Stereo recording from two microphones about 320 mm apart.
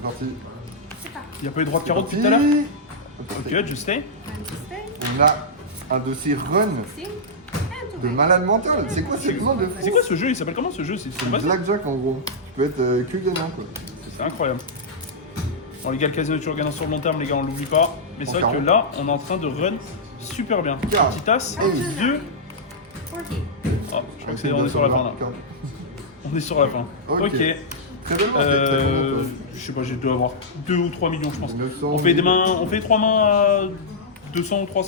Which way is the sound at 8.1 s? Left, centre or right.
Right.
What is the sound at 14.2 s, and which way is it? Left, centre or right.
Speech, left.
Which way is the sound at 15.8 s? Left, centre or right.
Left.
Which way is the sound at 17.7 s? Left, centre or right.
Left.